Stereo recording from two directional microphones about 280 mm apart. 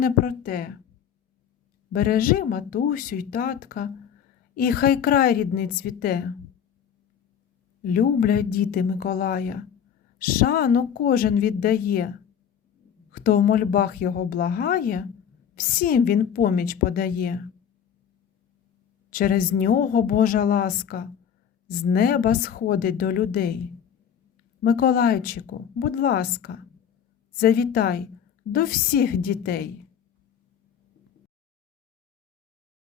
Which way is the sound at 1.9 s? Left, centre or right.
Left.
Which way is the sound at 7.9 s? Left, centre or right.
Left.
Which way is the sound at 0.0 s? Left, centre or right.
Left.